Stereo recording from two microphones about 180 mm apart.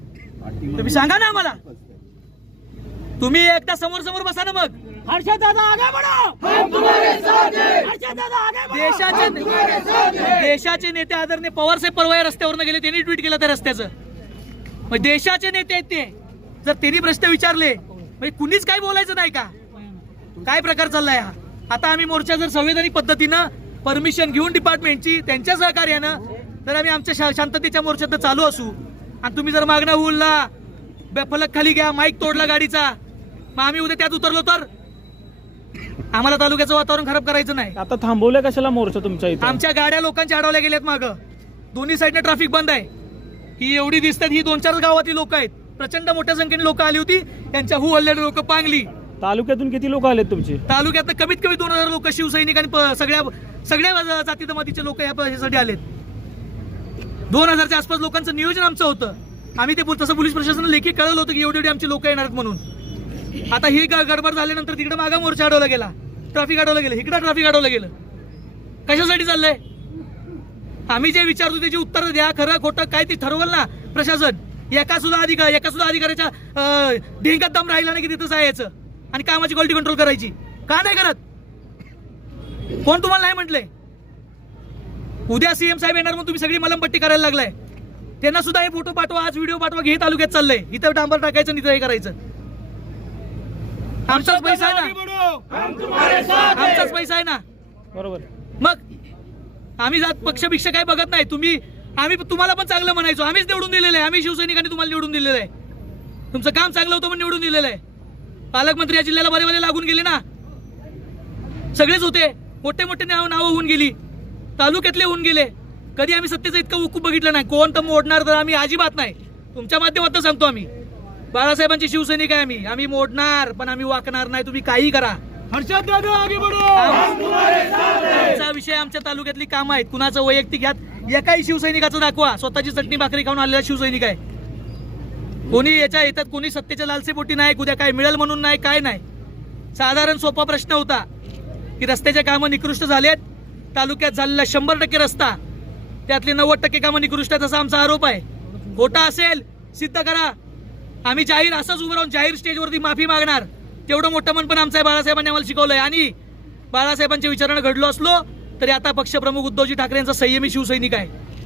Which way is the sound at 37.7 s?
Centre (ahead or behind).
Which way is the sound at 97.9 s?
5° right (ahead or behind).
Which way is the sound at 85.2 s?
15° left (ahead or behind).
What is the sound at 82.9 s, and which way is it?
A man's voice, 15° left (ahead or behind).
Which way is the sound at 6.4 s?
55° right (ahead or behind).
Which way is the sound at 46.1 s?
20° left (ahead or behind).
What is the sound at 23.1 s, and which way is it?
A man's voice, 20° left (ahead or behind).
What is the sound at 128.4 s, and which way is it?
Speech, 10° left (ahead or behind).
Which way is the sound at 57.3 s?
15° left (ahead or behind).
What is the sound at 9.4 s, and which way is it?
Battle cry, 55° right (ahead or behind).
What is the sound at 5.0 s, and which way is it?
Speech, 15° right (ahead or behind).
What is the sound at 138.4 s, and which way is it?
Speech, 15° left (ahead or behind).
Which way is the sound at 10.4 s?
15° left (ahead or behind).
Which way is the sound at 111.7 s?
10° left (ahead or behind).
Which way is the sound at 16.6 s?
20° left (ahead or behind).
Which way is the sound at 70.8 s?
15° left (ahead or behind).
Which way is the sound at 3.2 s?
15° left (ahead or behind).